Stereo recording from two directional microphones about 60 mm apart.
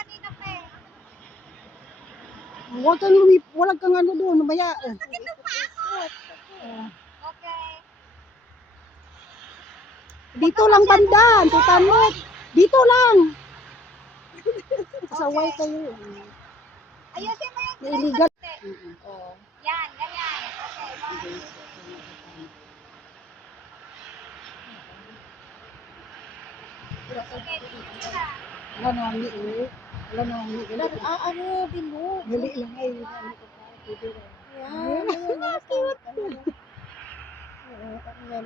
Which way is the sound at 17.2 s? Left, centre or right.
Right.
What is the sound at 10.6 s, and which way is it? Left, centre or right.
Speech, left.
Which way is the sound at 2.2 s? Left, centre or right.
Centre.